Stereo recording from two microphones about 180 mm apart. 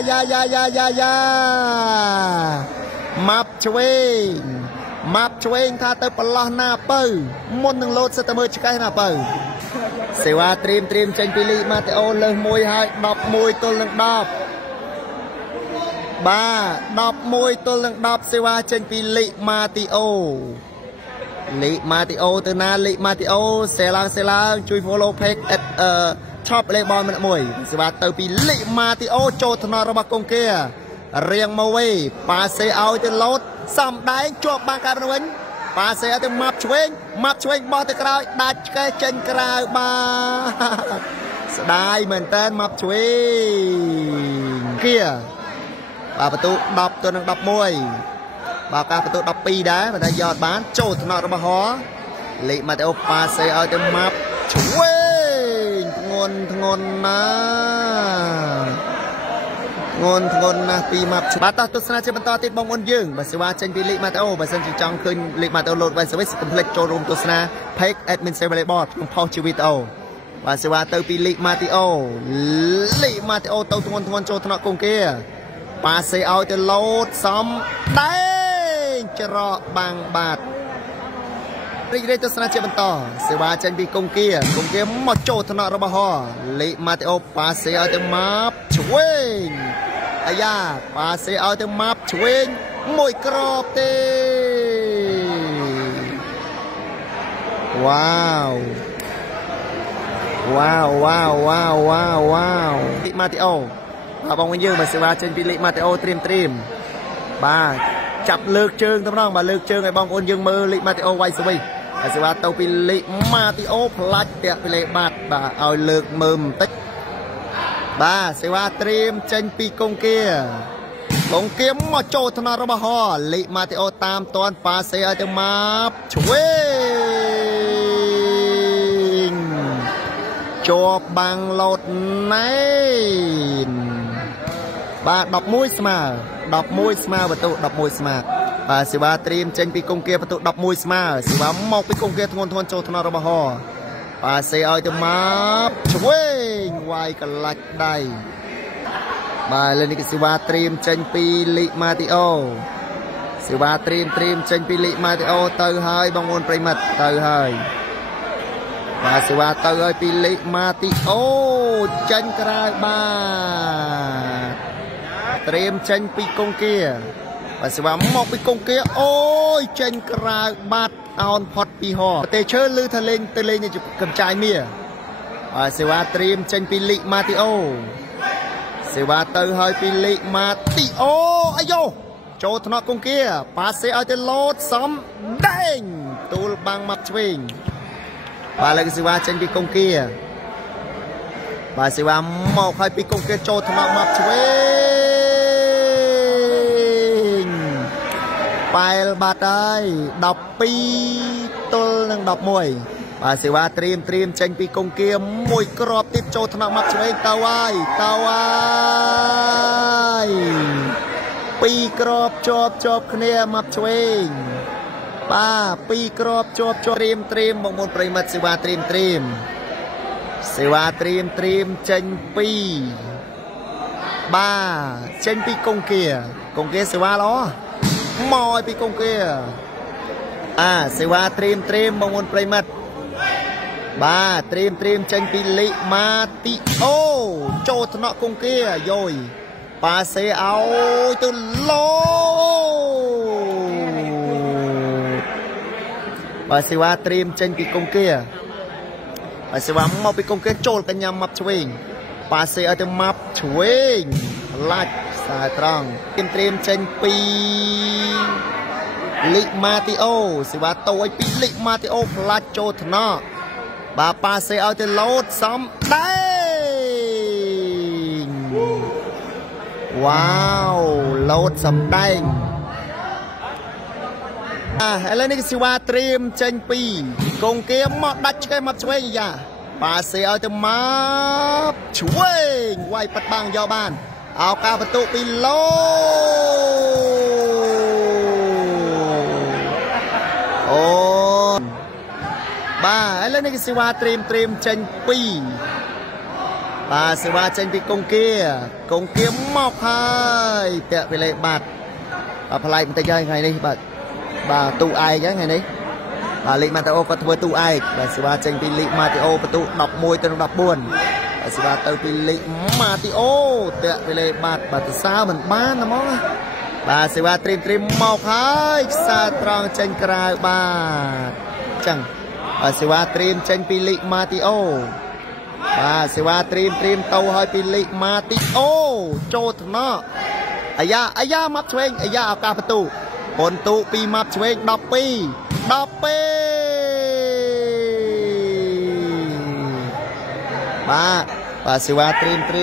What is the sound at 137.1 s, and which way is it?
A man's voice, 10° left (ahead or behind).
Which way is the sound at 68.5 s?
5° left (ahead or behind).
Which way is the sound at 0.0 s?
10° left (ahead or behind).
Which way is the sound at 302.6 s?
10° left (ahead or behind).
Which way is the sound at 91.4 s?
Centre (ahead or behind).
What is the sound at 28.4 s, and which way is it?
A man's voice, 5° left (ahead or behind).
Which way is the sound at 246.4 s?
10° left (ahead or behind).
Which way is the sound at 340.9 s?
15° left (ahead or behind).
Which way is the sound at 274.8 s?
5° left (ahead or behind).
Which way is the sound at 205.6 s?
Centre (ahead or behind).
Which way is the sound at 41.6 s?
10° left (ahead or behind).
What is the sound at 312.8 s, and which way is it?
A man's voice, 10° left (ahead or behind).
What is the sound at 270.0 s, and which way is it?
A man's voice, 15° left (ahead or behind).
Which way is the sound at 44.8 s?
5° left (ahead or behind).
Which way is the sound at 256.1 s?
Centre (ahead or behind).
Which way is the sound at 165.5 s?
Centre (ahead or behind).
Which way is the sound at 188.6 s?
5° left (ahead or behind).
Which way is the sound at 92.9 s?
Centre (ahead or behind).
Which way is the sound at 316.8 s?
5° left (ahead or behind).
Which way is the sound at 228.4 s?
Centre (ahead or behind).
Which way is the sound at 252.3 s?
10° left (ahead or behind).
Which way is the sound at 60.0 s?
15° left (ahead or behind).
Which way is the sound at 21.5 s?
10° left (ahead or behind).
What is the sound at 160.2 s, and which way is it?
Speech, 10° left (ahead or behind).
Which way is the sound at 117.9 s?
Centre (ahead or behind).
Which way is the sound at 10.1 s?
10° left (ahead or behind).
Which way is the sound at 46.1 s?
5° left (ahead or behind).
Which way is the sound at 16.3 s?
10° left (ahead or behind).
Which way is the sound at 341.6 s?
5° left (ahead or behind).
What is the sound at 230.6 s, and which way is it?
Speech, 5° left (ahead or behind).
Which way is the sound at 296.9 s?
Centre (ahead or behind).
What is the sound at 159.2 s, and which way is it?
Speech, 5° left (ahead or behind).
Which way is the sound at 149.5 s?
10° left (ahead or behind).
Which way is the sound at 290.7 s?
5° left (ahead or behind).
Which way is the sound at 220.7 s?
Centre (ahead or behind).